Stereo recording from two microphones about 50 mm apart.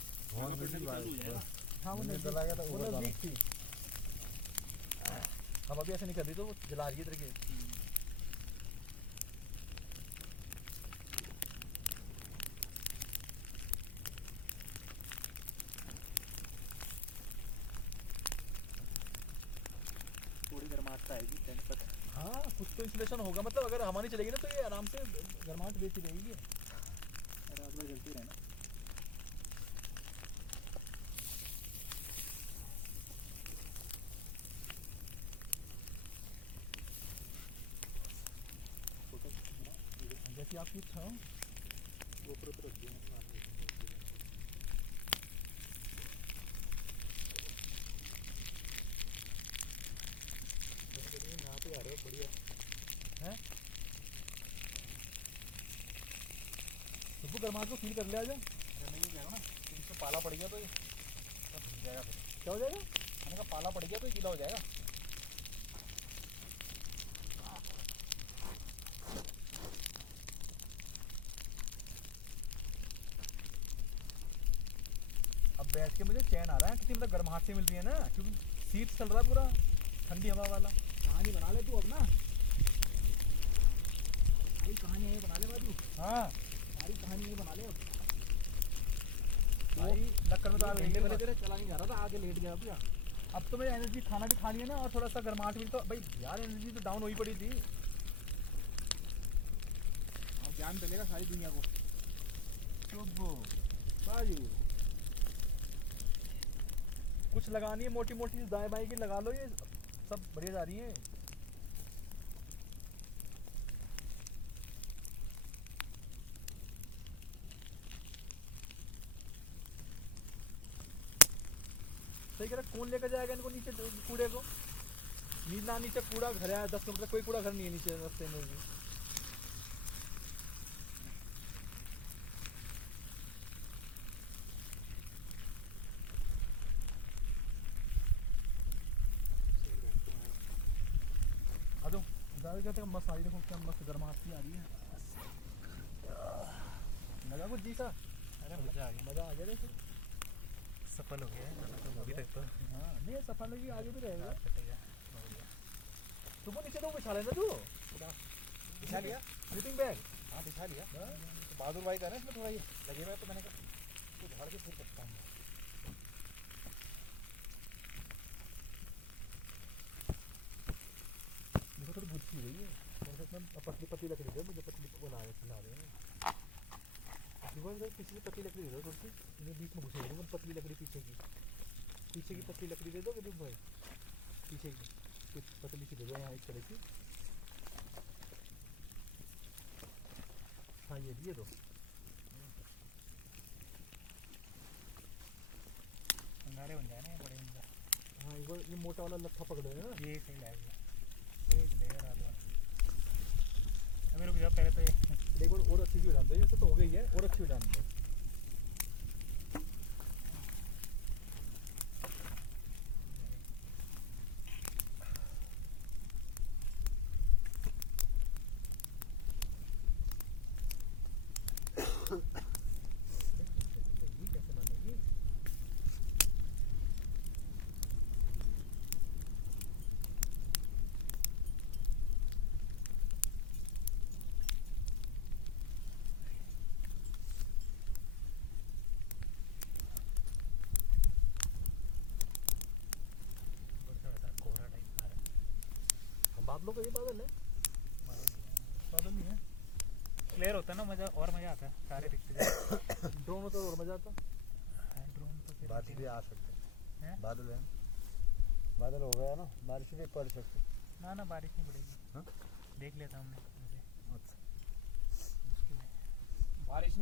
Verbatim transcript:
हम अभी ऐसे नहीं कर रही तो वो जला रही है इधर के। थोड़ी गर्माहट आएगी टेंट पर। हाँ कुछ तो इंसुलेशन होगा, मतलब अगर हवा नहीं चलेगी ना तो ये आराम से गर्माहट देती रहेगी। रात भर जलती रहना। जैसे आपकी इच्छा हो गोप्रो तो रख दिया। यहाँ पे आ रहे हो बढ़िया है। सुबह गर्माहट को फील कर लिया जा। नहीं कह रहा ना इसमें पाला पड़ गया तो ये सब भीग जाएगा। फिर क्या हो जाएगा? मैंने कहा पाला पड़ गया तो गीला हो जाएगा। बैठ के मुझे चैन आ रहा है क्योंकि मतलब गर्माहट से मिल रही है ना, क्योंकि सीट चल रहा है पूरा ठंडी हवा वाला। कहानी बना ले तू अब ना भाई, कहानी ये बना ले बाजू। हाँ सारी कहानी ये बना ले अब भाई। लक्कड़ में तो आगे पहले तेरे चला नहीं जा रहा था, आगे लेट गया भैया। अब तो मेरी एनर्जी खाना भी खा लिया ना और थोड़ा सा गर्माहट भी, तो भाई यार एनर्जी तो डाउन हुई पड़ी थी। अब ज्ञान चलेगा सारी दुनिया को। चुप बाजू कुछ लगानी है मोटी मोटी दाएं बाएं की लगा लो, ये सब बढ़िया जा रही है। सही कह रहा। कौन लेकर जाएगा इनको नीचे कूड़े को? नीला नीचे कूड़ा घर है दस किलोमीटर, कोई कूड़ा घर नहीं है नीचे रास्ते में भी। कहते हैं मस्त आ रही, देखो क्या मस्त गर्माहट सी आ रही है। मजा कुछ जी सा? अरे मजा आ गया, मजा आ गया। देखो सफल हो गया है अभी तक तो। हाँ नहीं सफल होगी, आगे भी रहेगा। तुमको नीचे तो बिछा लेना तू। बिछा लिया स्लीपिंग बैग? हाँ बिछा लिया। तो बहादुर भाई कह रहे हैं इसमें थोड़ा ये लगे हुआ है, तो मैंने कहा तो झाड़ के फिर करता हूँ। थोड़ी बुझी हुई है और इसमें पतली पतली लकड़ी दे, मुझे पतली बना रहे खिला रहे हैं। किसी से पतली लकड़ी दे दो थोड़ी सी, इन्हें बीच में घुसे दो पतली लकड़ी पीछे की, पीछे की पतली लकड़ी दे दो कि भाई पीछे की कुछ पतली सी दे दो यहाँ इस तरह की। हाँ ये दिए दो। अंगारे बन जाए ना बड़े बंदा। हाँ ये ये मोटा वाला लट्ठा पकड़े है ना, ये सही लगेगा। अभी रुक जा पहले तो ये देखो और अच्छी सी डाल दो। ये तो हो गई है और अच्छी डाल दो। बादलों का ये बादल है, बादल नहीं है। क्लियर होता है ना, मजा और मजा आता है, सारे दिखते हैं। ड्रोन होता है और मजा आता है। ड्रोन तो बारिश भी आ सकते हैं, बादल है, बादल हो गया ना, बारिश भी पड़ सकती है। ना ना बारिश नहीं पड़ेगी। हाँ देख लिया था हमने। अच्छा मुश्किल है बारिश।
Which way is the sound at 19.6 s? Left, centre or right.
Left.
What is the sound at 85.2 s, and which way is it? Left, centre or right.
Speech, left.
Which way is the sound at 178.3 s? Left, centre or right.
Left.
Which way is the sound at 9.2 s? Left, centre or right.
Left.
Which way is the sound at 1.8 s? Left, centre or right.
Left.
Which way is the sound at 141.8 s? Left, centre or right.
Left.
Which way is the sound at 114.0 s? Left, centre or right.
Left.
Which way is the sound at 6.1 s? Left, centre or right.
Centre.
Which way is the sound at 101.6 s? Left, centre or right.
Left.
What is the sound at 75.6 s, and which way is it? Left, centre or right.
Fire, left.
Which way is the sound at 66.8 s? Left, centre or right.
Left.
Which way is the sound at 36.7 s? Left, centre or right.
Left.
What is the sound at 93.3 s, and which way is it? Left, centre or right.
Speech, left.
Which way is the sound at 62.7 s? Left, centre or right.
Left.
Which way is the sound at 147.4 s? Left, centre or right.
Left.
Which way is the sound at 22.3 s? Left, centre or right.
Left.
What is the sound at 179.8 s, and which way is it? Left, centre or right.
Speech, left.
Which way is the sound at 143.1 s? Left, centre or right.
Left.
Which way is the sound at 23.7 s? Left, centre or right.
Centre.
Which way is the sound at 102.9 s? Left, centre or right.
Left.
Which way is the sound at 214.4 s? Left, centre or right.
Left.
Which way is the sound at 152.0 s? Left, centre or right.
Right.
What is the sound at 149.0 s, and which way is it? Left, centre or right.
Speech, left.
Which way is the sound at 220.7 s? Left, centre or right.
Left.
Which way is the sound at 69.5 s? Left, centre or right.
Left.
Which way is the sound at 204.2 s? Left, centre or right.
Right.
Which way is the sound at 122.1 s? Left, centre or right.
Left.